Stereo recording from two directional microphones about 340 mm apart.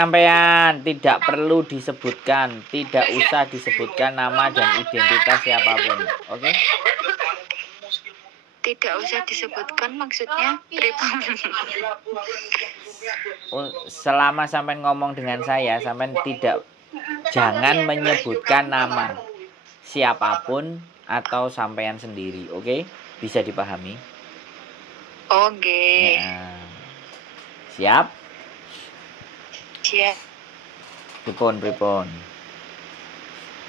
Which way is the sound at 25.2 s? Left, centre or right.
Right.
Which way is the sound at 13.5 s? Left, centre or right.
Centre.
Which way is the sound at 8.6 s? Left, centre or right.
Right.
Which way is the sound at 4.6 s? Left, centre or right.
Right.